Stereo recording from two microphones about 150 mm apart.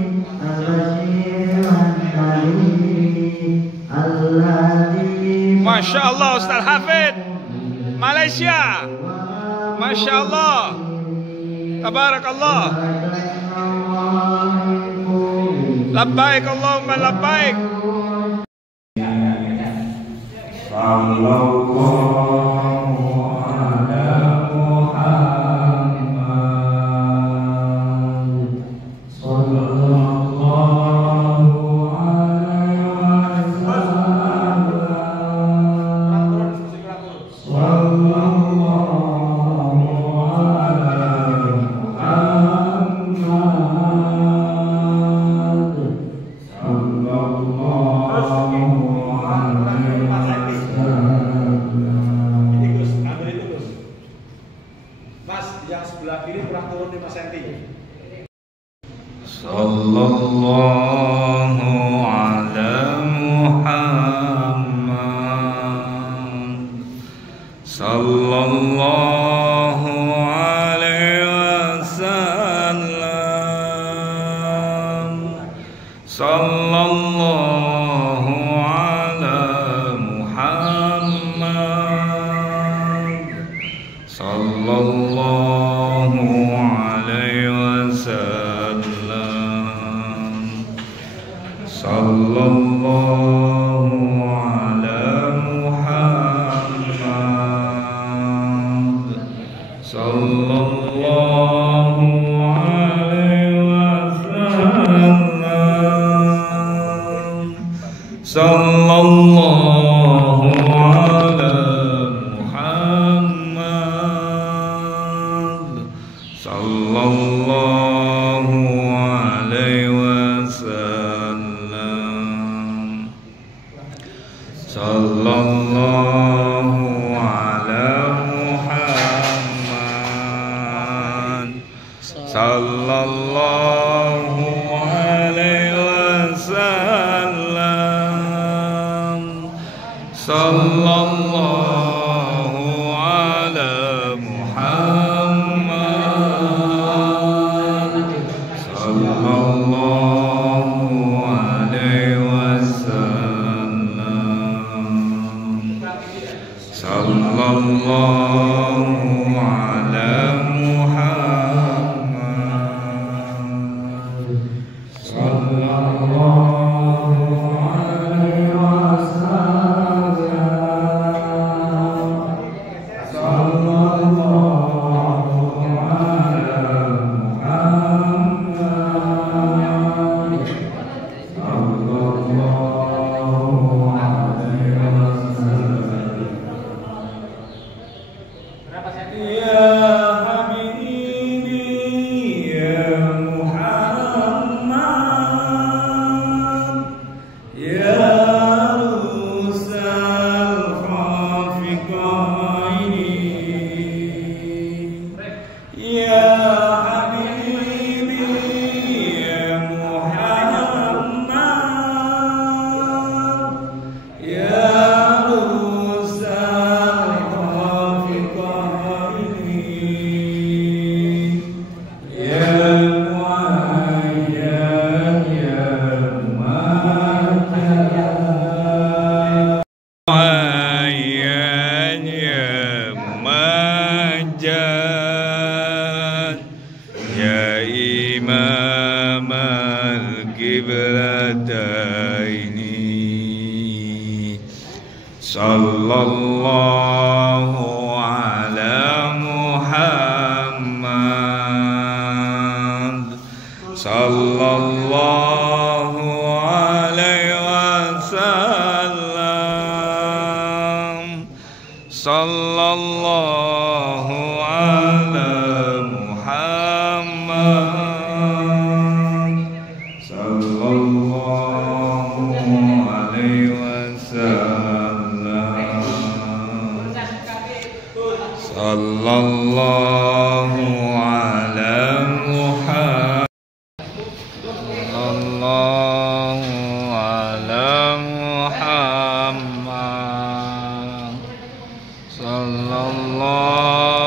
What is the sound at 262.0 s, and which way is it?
Mantra, 5° left (ahead or behind).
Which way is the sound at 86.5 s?
5° right (ahead or behind).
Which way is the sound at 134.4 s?
35° left (ahead or behind).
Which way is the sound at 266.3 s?
5° left (ahead or behind).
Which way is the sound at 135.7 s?
25° left (ahead or behind).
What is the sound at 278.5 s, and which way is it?
Mantra, 5° left (ahead or behind).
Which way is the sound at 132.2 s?
20° left (ahead or behind).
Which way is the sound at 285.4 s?
5° left (ahead or behind).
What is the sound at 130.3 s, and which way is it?
Mantra, 20° left (ahead or behind).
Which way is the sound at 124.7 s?
10° left (ahead or behind).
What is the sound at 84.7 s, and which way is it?
Mantra, 5° left (ahead or behind).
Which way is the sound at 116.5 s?
5° left (ahead or behind).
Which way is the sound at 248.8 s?
15° left (ahead or behind).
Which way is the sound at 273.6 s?
25° left (ahead or behind).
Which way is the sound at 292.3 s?
5° left (ahead or behind).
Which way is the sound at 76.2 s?
10° left (ahead or behind).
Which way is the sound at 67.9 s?
10° left (ahead or behind).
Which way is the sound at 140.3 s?
5° left (ahead or behind).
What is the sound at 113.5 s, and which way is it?
Mantra, centre (ahead or behind).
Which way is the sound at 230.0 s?
Centre (ahead or behind).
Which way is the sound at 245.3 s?
30° left (ahead or behind).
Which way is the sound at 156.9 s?
5° left (ahead or behind).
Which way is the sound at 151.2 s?
5° left (ahead or behind).